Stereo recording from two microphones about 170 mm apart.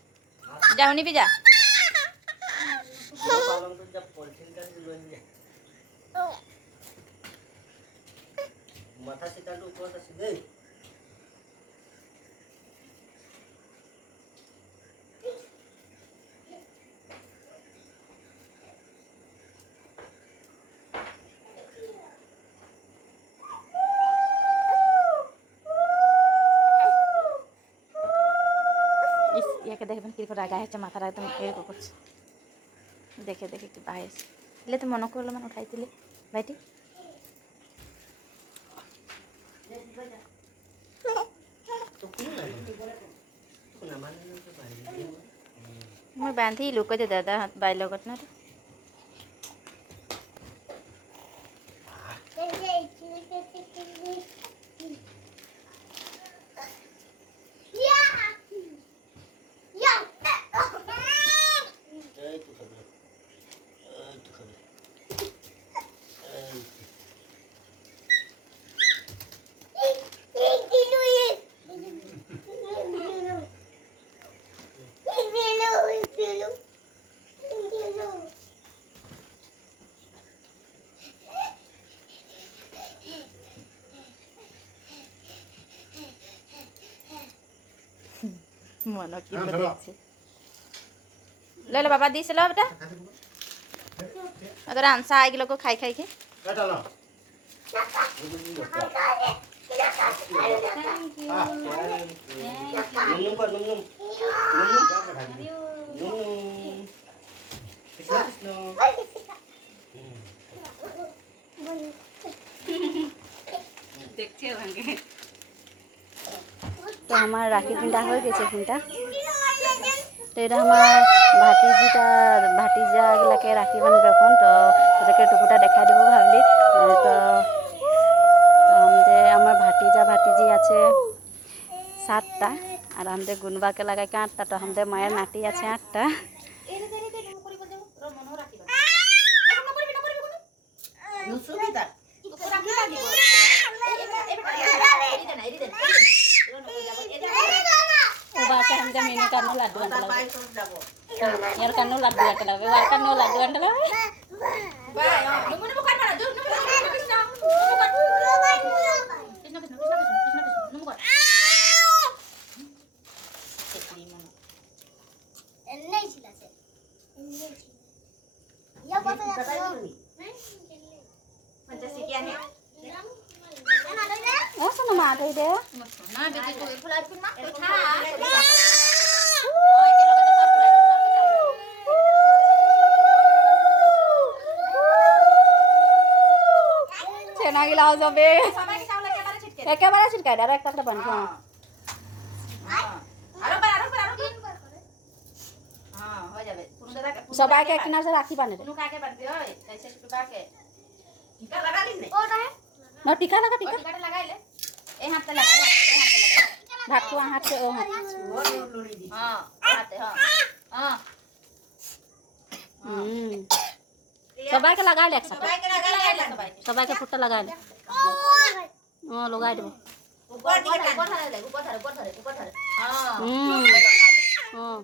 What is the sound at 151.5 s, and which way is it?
A child's voice, 30° left (ahead or behind).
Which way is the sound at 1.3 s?
25° right (ahead or behind).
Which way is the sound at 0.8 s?
Centre (ahead or behind).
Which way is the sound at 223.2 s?
25° left (ahead or behind).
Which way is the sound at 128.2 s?
10° left (ahead or behind).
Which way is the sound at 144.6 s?
15° left (ahead or behind).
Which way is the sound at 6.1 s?
25° right (ahead or behind).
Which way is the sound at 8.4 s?
20° right (ahead or behind).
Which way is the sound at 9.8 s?
10° left (ahead or behind).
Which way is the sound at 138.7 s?
Centre (ahead or behind).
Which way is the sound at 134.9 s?
5° left (ahead or behind).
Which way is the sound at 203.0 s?
30° left (ahead or behind).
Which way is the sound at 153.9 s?
5° right (ahead or behind).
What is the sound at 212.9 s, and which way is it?
A woman's voice, 30° left (ahead or behind).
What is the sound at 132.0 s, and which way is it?
Speech, 5° left (ahead or behind).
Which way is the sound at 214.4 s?
30° left (ahead or behind).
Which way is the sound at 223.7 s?
5° left (ahead or behind).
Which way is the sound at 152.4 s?
35° left (ahead or behind).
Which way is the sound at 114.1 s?
10° left (ahead or behind).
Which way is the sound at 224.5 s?
25° left (ahead or behind).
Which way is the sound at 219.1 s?
25° left (ahead or behind).